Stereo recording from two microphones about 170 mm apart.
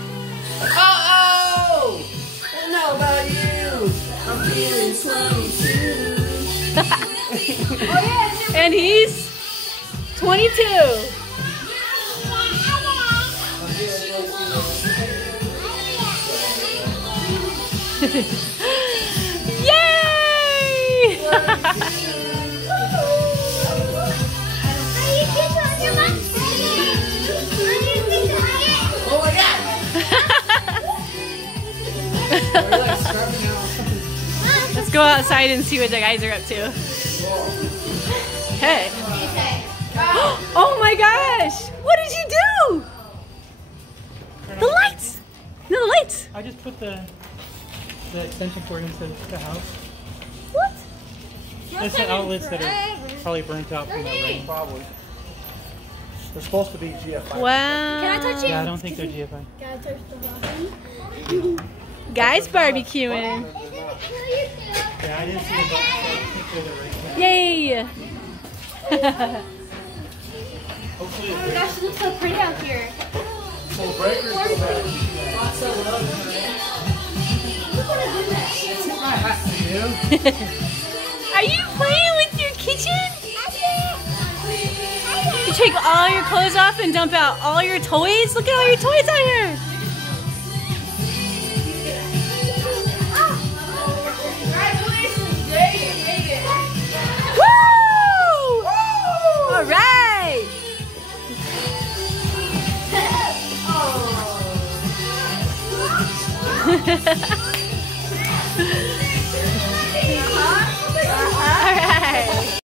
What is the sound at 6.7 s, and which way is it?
Music, 15° right (ahead or behind).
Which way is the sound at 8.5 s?
Centre (ahead or behind).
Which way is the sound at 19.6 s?
Centre (ahead or behind).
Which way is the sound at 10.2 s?
10° left (ahead or behind).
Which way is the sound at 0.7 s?
45° right (ahead or behind).